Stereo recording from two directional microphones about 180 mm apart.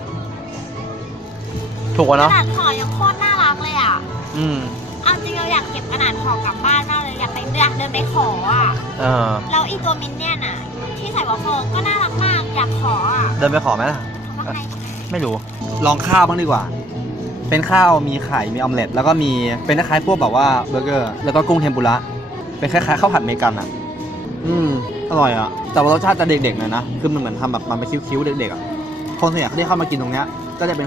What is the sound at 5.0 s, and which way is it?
Music, 35° left (ahead or behind).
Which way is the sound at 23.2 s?
15° right (ahead or behind).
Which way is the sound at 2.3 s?
40° left (ahead or behind).